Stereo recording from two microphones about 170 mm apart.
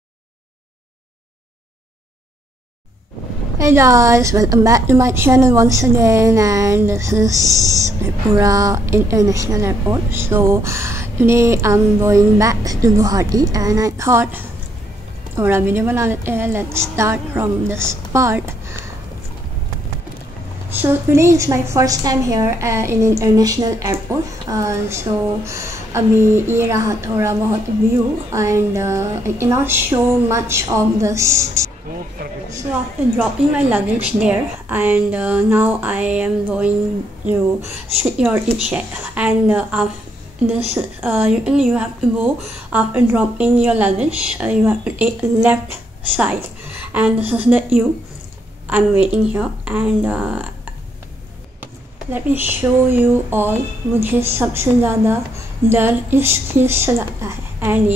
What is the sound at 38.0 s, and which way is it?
A woman's voice, 10° right (ahead or behind).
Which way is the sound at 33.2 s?
10° right (ahead or behind).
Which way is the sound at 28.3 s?
15° right (ahead or behind).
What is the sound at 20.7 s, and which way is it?
A woman's voice, 15° right (ahead or behind).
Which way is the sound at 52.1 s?
10° right (ahead or behind).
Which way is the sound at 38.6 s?
10° right (ahead or behind).